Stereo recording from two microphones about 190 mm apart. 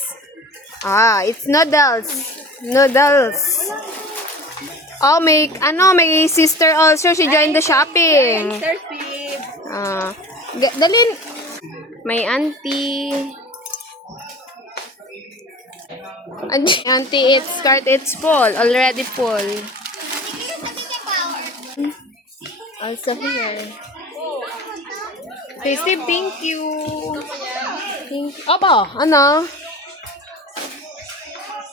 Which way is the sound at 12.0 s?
5° left (ahead or behind).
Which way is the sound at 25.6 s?
40° left (ahead or behind).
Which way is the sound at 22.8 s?
30° left (ahead or behind).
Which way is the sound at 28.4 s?
30° left (ahead or behind).